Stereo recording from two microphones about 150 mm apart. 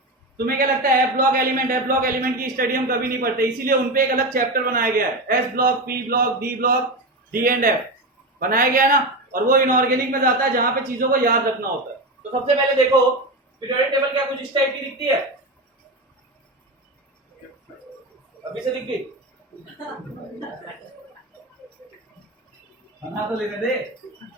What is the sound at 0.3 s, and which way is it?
A man's voice, 70° right (ahead or behind).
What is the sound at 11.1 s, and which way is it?
A man's voice, 75° right (ahead or behind).